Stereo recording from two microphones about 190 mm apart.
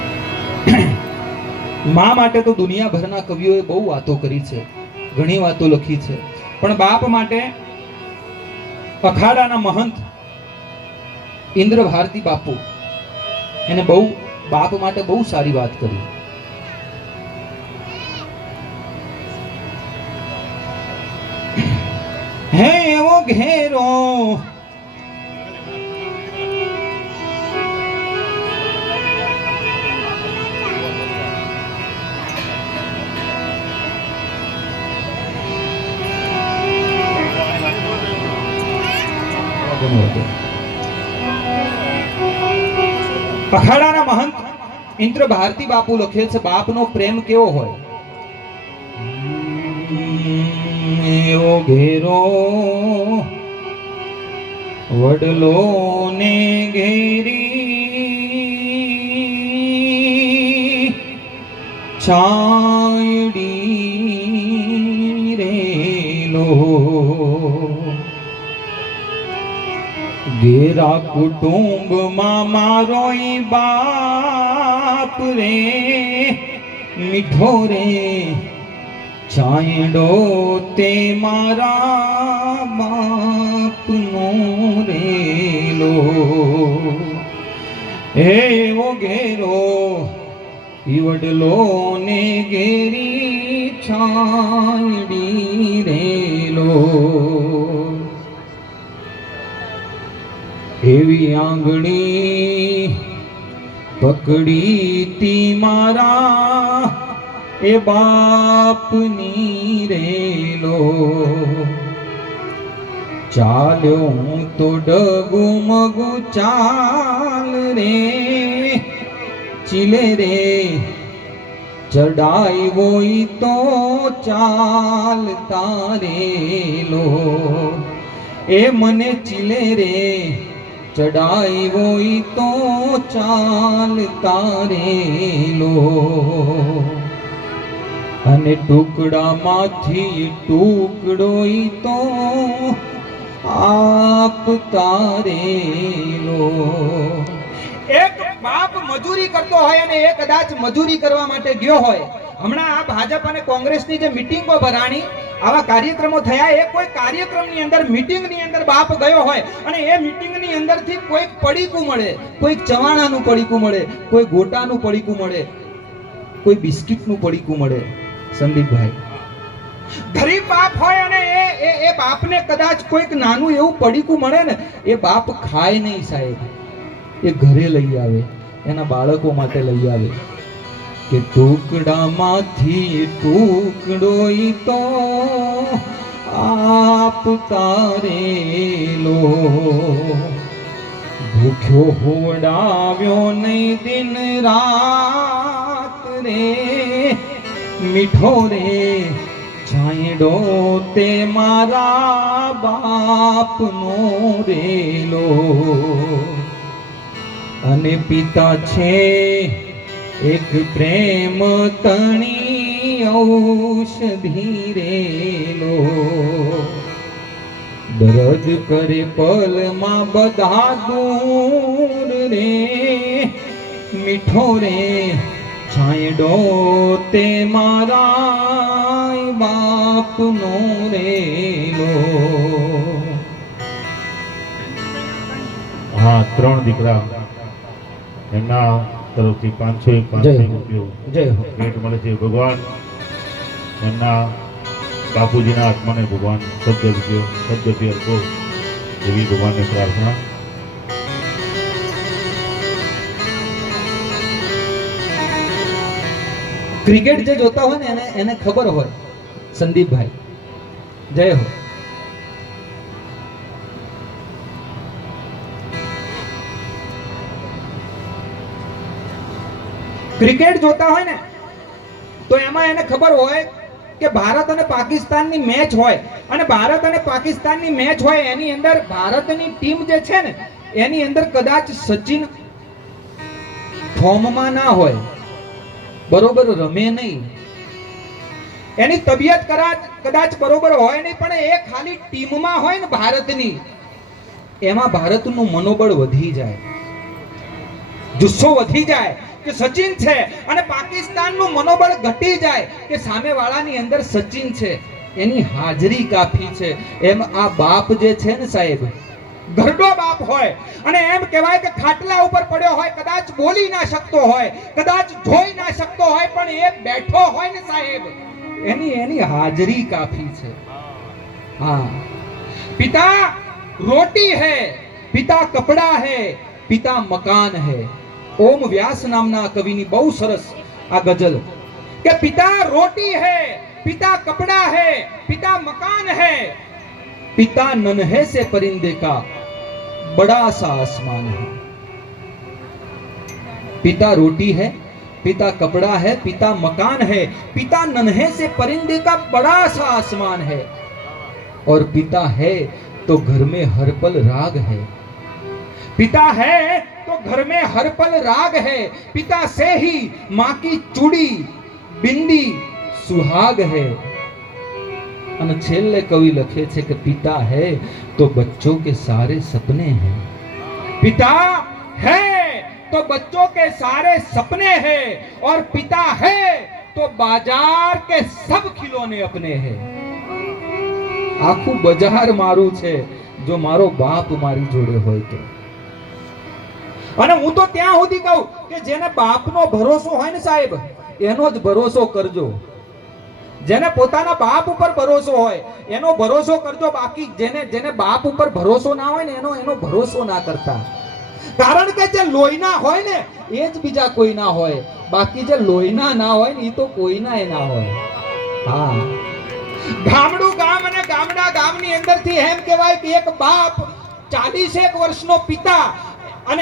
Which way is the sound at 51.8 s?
50° left (ahead or behind).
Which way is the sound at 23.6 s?
20° left (ahead or behind).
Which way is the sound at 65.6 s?
15° left (ahead or behind).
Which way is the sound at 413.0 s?
40° right (ahead or behind).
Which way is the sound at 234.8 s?
15° left (ahead or behind).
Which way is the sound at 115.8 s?
15° left (ahead or behind).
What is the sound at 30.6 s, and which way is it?
Music, 20° left (ahead or behind).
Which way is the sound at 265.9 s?
15° left (ahead or behind).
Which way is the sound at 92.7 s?
15° left (ahead or behind).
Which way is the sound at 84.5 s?
15° left (ahead or behind).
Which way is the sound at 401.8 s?
40° right (ahead or behind).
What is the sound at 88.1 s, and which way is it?
Music, 55° left (ahead or behind).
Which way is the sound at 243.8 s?
15° left (ahead or behind).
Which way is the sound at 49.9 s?
55° left (ahead or behind).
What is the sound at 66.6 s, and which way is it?
Music, 15° left (ahead or behind).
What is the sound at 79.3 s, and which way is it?
Mantra, 15° left (ahead or behind).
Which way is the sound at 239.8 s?
15° left (ahead or behind).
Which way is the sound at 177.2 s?
10° left (ahead or behind).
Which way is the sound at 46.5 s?
15° left (ahead or behind).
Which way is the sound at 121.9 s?
15° left (ahead or behind).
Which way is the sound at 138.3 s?
15° left (ahead or behind).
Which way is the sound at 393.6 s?
65° right (ahead or behind).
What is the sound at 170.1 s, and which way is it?
Music, 15° left (ahead or behind).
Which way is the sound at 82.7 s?
40° left (ahead or behind).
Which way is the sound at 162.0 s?
10° left (ahead or behind).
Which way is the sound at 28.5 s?
15° left (ahead or behind).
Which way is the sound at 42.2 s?
15° left (ahead or behind).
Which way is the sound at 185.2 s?
15° left (ahead or behind).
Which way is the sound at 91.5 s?
20° left (ahead or behind).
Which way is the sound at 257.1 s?
15° left (ahead or behind).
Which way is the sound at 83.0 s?
15° left (ahead or behind).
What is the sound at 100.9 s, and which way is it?
Music, 15° left (ahead or behind).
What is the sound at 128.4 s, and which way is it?
Music, 15° left (ahead or behind).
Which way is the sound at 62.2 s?
15° left (ahead or behind).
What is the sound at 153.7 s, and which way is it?
Speech, 10° left (ahead or behind).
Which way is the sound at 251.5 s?
15° left (ahead or behind).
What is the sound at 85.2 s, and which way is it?
Music, 15° left (ahead or behind).